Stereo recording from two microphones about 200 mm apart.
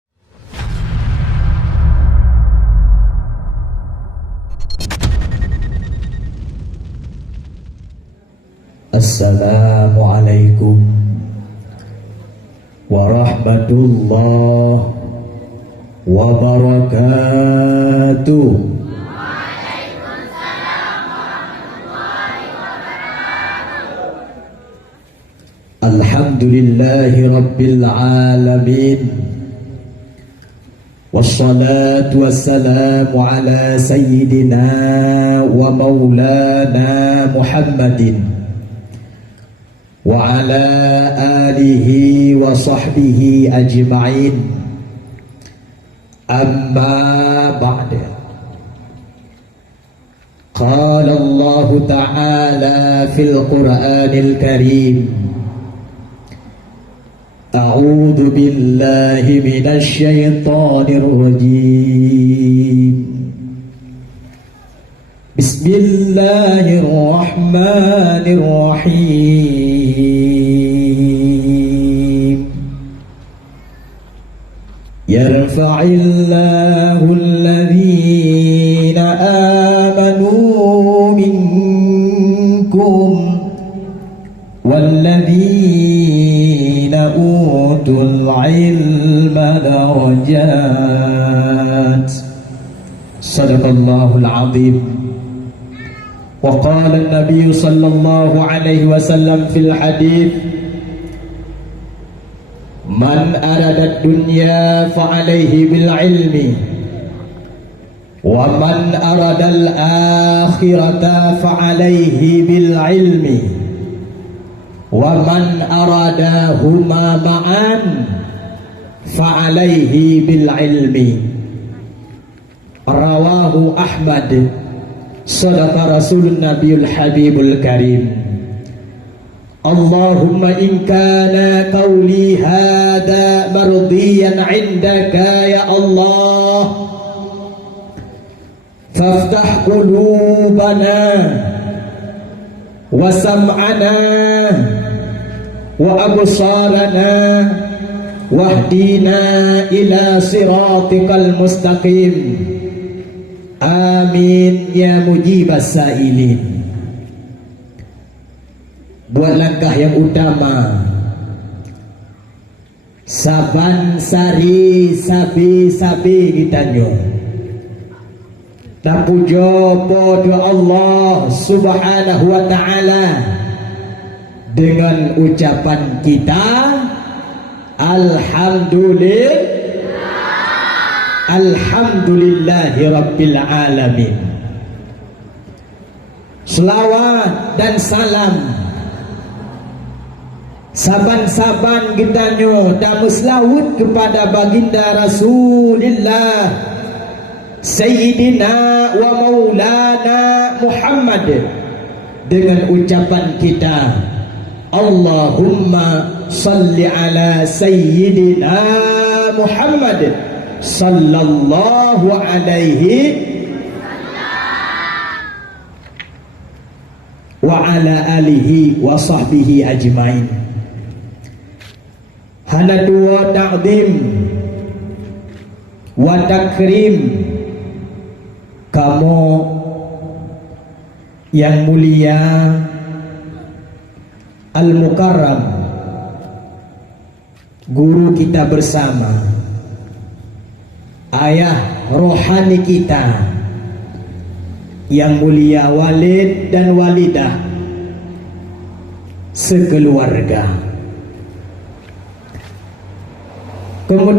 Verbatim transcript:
Assalamualaikum warahmatullahi wabarakatuh. Waalaikumsalam warahmatullahi wabarakatuh. Alhamdulillahi rabbil alamin. Wassalatu wassalamu ala sayyidina wa maulana Muhammadin wa ala alihi wa sahbihi ajma'in. Amma ba'd. Qala Allah ta'ala fil Qur'anil Karim, A'udzu billahi minasy syaithanir rajim. Bismillahirrahmanirrahim. Yarfa'illahu alladhina amanu minkum walladhina utul ilma darajat. Sadaqallahul azim. وقال النبي صلى الله عليه وسلم في الحديث من أراد الدنيا فعليه بالعلم ومن أراد الآخرة فعليه بالعلم ومن أرادهما معا فعليه بالعلم. رواه أحمد. Sadaqa Rasulun Nabiyul Habibul Karim. Allahumma in kana qawli hadha mardiyan indaka ya Allah, faftah qulubana wa sam'ana wa absarana wahdina ila siratikal mustaqim. Amin ya mujibas sa'ilin. Buat langkah yang utama, saban sari sabi-sabi kitanya tapujo pada Allah subhanahu wa ta'ala dengan ucapan kita Alhamdulillah, Alhamdulillahi rabbil alamin. Selawat dan salam saban-saban kita nyo dan selawat kepada baginda Rasulullah Sayyidina wa Maulana Muhammad dengan ucapan kita Allahumma salli ala Sayyidina Muhammad sallallahu alaihi wa ala alihi wa sahbihi ajmain. Hana dua ta'zim wa takrim kamu yang mulia al-mukarram, guru kita bersama, ayah rohani kita yang mulia walid dan walidah sekeluarga. Kemudian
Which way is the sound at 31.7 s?
45° right (ahead or behind).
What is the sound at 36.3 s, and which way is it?
Mantra, 45° right (ahead or behind).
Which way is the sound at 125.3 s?
50° left (ahead or behind).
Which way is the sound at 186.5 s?
45° left (ahead or behind).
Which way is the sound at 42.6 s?
45° right (ahead or behind).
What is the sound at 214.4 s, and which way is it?
Crowd, 55° right (ahead or behind).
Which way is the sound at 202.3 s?
50° left (ahead or behind).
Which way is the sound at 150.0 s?
50° left (ahead or behind).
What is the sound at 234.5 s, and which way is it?
Mantra, 50° left (ahead or behind).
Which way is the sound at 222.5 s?
50° left (ahead or behind).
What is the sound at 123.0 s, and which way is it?
Mantra, 50° left (ahead or behind).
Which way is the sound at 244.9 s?
50° left (ahead or behind).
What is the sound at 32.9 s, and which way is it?
Mantra, 45° right (ahead or behind).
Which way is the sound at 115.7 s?
50° left (ahead or behind).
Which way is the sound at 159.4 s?
50° left (ahead or behind).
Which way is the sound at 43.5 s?
50° left (ahead or behind).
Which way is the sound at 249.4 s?
45° right (ahead or behind).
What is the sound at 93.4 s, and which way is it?
Mantra, 50° left (ahead or behind).